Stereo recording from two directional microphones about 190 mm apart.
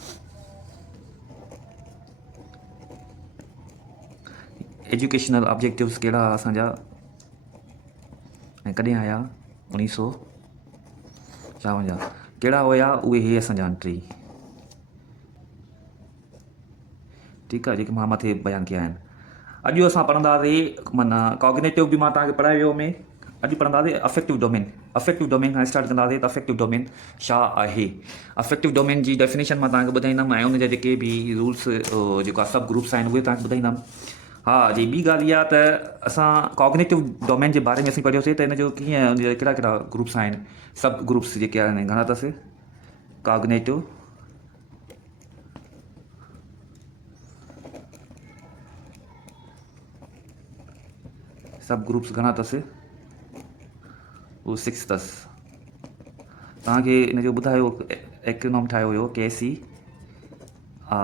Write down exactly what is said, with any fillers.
Educational objectives कहिड़ा असांजा ऐं कॾहिं आया उणिवीह सौ छावंजाह कहिड़ा हुया उहे हे असांजा टी ठीकु आहे जेके मां मथे बयानु कया आहिनि। अॼु असां पढ़ंदासीं माना कॉग्निटिव बि मां तव्हांखे पढ़ायो वियो में अॼु पढ़ंदासीं अफेक्टिव डोमेन। अफेक्टिव डोमेन खां स्टार्ट कंदासीं त अफेक्टिव डोमेन छा आहे। अफेक्टिव डोमेन जी डेफिनेशन मां तव्हांखे ॿुधाईंदुमि ऐं उनजा जेके बि रूल्स जेका सब ग्रुप्स आहिनि उहे तव्हांखे ॿुधाईंदुमि। हा जी ॿी ॻाल्हि इहा त असां कॉग्निटिव डोमेन जे बारे में असीं पढ़ियोसीं त हिनजो कीअं हुनजा कहिड़ा कहिड़ा ग्रुप्स आहिनि सब ग्रुप्स जेके आहिनि घणा अथसि कॉग्निटिव सब ग्रुप्स घणा अथसि उहो सिक्स अथसि। तव्हांखे हिनजो ॿुधायो एक्रोनॉम ठाहियो हुयो के सी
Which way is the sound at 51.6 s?
40° right (ahead or behind).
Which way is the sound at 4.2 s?
50° right (ahead or behind).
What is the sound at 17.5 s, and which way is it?
Speech, 40° right (ahead or behind).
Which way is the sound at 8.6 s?
50° right (ahead or behind).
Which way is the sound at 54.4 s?
35° right (ahead or behind).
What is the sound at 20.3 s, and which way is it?
Speech, 35° right (ahead or behind).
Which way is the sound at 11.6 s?
45° right (ahead or behind).